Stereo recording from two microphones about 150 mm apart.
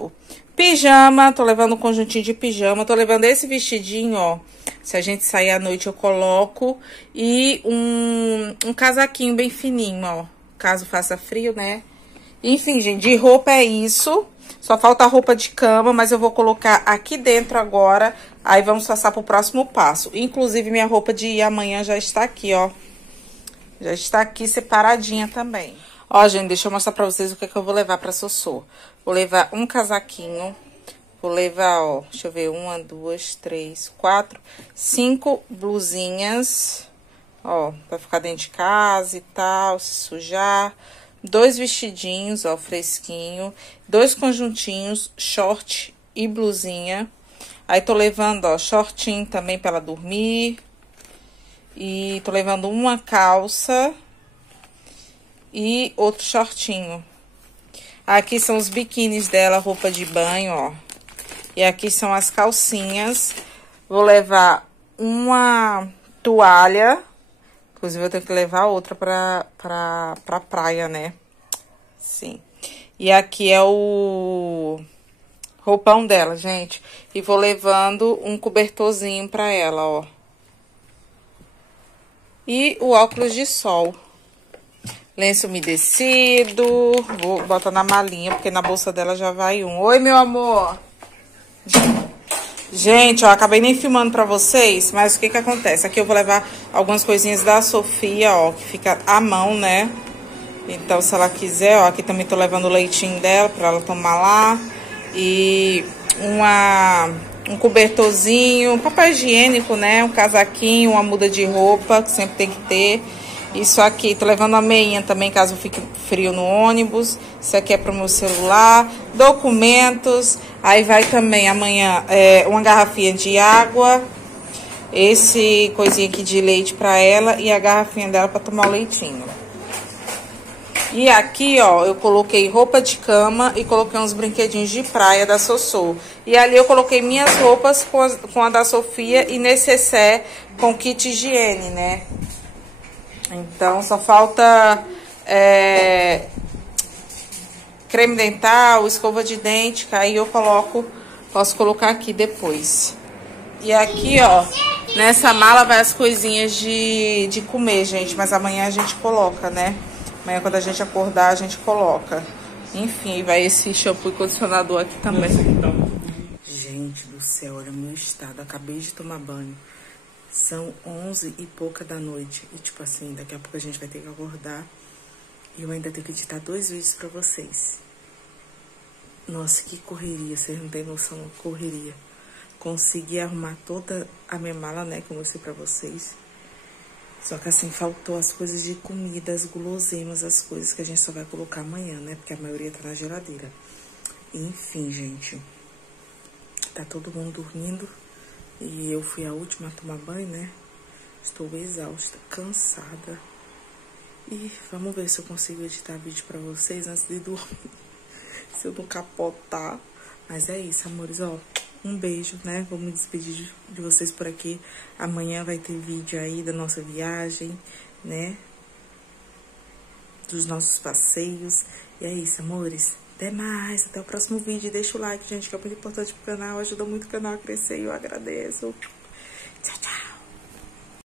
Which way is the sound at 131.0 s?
5° left (ahead or behind).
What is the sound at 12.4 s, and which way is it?
A woman's voice, 25° left (ahead or behind).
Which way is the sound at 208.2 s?
15° left (ahead or behind).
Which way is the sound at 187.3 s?
10° left (ahead or behind).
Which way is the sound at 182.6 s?
10° left (ahead or behind).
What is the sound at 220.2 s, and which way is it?
Speech, 10° left (ahead or behind).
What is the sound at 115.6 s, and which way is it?
Speech, centre (ahead or behind).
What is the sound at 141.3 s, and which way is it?
A woman's voice, 20° right (ahead or behind).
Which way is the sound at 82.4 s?
Centre (ahead or behind).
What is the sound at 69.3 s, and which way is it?
Speech, 20° left (ahead or behind).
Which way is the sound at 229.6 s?
15° left (ahead or behind).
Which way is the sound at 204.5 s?
10° left (ahead or behind).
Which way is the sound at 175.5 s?
10° left (ahead or behind).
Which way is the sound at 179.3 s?
15° left (ahead or behind).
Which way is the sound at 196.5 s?
10° left (ahead or behind).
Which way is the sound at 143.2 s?
10° right (ahead or behind).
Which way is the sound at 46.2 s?
Centre (ahead or behind).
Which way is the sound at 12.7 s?
10° left (ahead or behind).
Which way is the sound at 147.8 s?
Centre (ahead or behind).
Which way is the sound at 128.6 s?
10° left (ahead or behind).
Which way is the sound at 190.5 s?
15° left (ahead or behind).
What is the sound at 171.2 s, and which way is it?
Speech, 10° left (ahead or behind).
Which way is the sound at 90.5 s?
15° left (ahead or behind).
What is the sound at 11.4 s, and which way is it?
Speech, 15° left (ahead or behind).